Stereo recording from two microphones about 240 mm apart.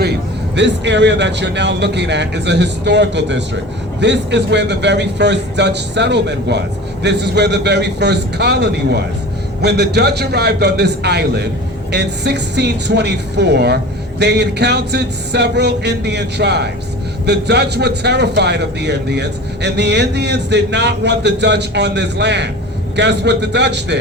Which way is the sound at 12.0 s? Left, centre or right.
Right.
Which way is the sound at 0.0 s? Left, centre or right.
Right.